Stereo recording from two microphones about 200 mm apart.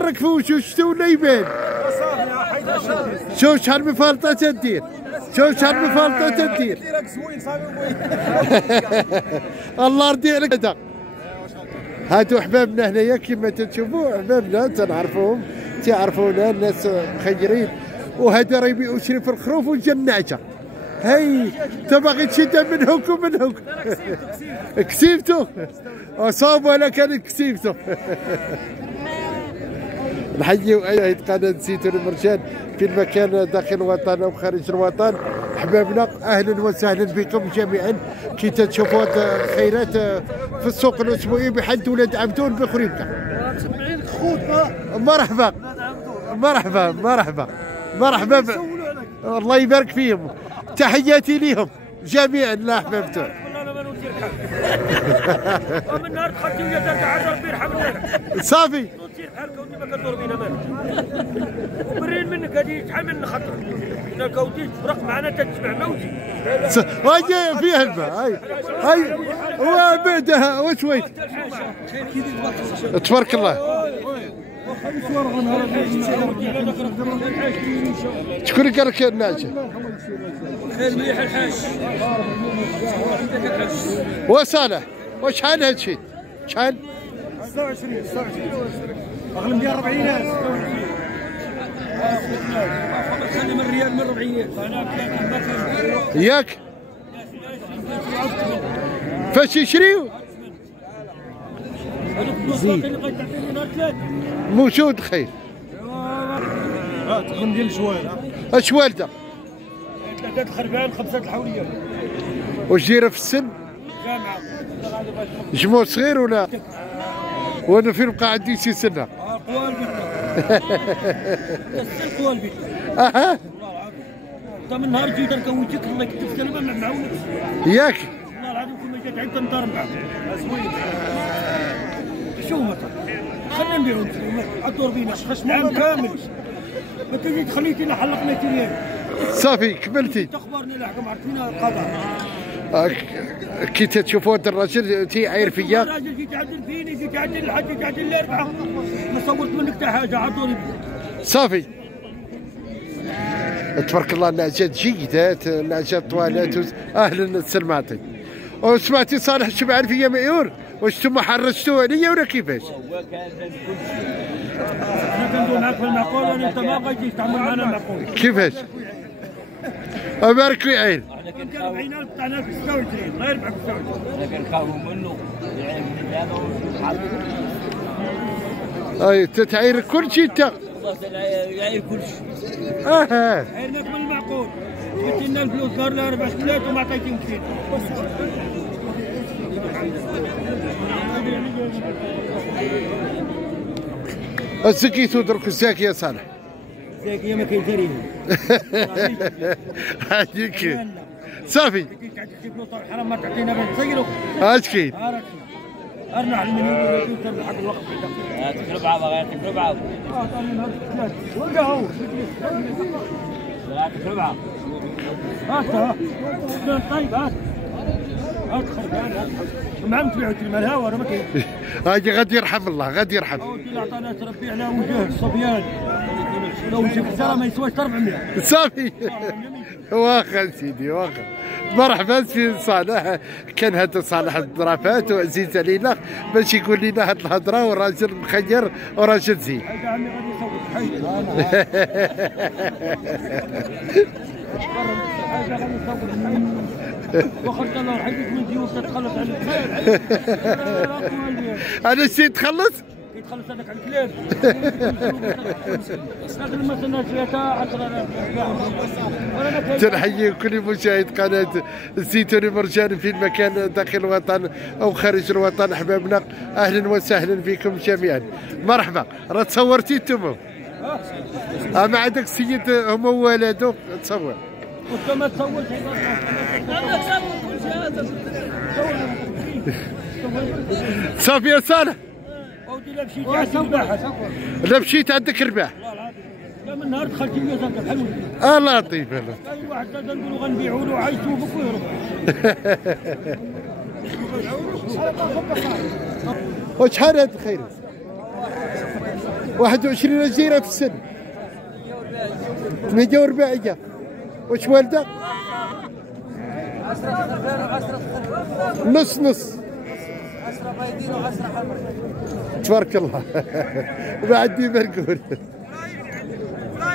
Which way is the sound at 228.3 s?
10° right (ahead or behind).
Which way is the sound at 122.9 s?
10° right (ahead or behind).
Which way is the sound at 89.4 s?
15° right (ahead or behind).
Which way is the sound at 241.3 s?
5° right (ahead or behind).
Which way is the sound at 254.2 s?
15° right (ahead or behind).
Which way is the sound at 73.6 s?
15° right (ahead or behind).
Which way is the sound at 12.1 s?
Centre (ahead or behind).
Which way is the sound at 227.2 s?
25° right (ahead or behind).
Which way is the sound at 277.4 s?
30° right (ahead or behind).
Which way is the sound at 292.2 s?
5° right (ahead or behind).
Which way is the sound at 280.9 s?
10° right (ahead or behind).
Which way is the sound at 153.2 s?
50° right (ahead or behind).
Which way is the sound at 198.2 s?
15° right (ahead or behind).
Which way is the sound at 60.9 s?
25° left (ahead or behind).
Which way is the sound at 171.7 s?
50° right (ahead or behind).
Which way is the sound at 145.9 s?
50° right (ahead or behind).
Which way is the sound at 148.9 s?
50° right (ahead or behind).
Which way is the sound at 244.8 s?
15° right (ahead or behind).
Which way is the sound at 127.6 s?
10° right (ahead or behind).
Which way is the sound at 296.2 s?
5° right (ahead or behind).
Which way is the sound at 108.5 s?
5° right (ahead or behind).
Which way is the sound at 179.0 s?
5° right (ahead or behind).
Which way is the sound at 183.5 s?
50° right (ahead or behind).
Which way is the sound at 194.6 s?
10° right (ahead or behind).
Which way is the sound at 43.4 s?
45° right (ahead or behind).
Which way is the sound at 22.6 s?
15° right (ahead or behind).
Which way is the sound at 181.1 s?
60° right (ahead or behind).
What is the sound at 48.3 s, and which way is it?
A man's voice, 10° right (ahead or behind).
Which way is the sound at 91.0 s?
50° right (ahead or behind).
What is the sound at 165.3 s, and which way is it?
A man's voice, 30° right (ahead or behind).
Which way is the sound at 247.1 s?
5° right (ahead or behind).